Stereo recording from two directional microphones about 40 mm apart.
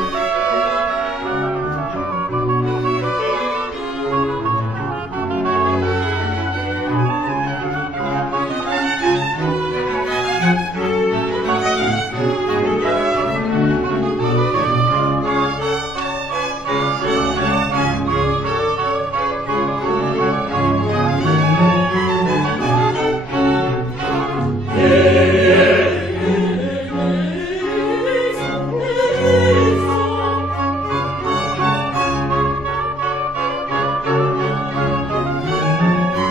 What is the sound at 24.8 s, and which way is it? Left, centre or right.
Choir, centre.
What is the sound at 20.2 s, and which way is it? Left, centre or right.
Music, right.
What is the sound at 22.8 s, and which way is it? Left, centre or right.
Music, centre.